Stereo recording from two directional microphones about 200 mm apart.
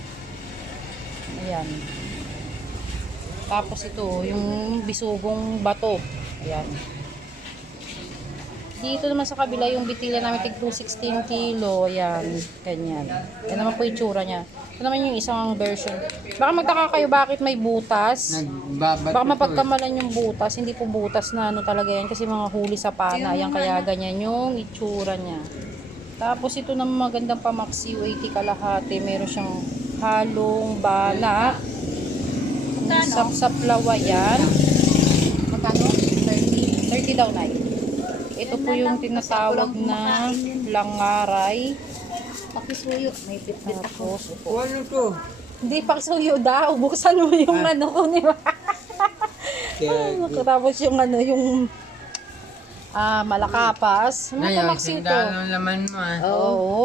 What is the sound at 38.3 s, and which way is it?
Speech, 5° right (ahead or behind).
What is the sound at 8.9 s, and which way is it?
A woman's voice, 5° right (ahead or behind).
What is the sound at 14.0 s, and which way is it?
A woman's voice, 5° right (ahead or behind).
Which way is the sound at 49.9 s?
5° right (ahead or behind).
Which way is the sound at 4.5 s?
10° right (ahead or behind).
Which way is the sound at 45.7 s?
15° right (ahead or behind).